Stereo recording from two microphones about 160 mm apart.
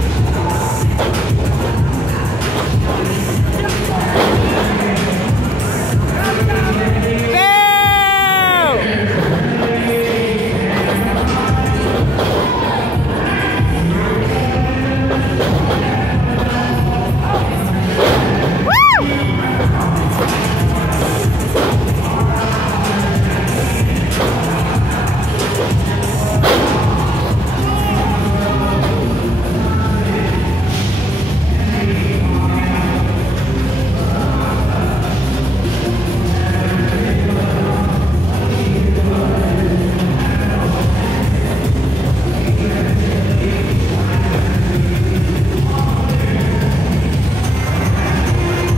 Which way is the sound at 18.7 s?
20° left (ahead or behind).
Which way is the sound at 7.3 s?
25° left (ahead or behind).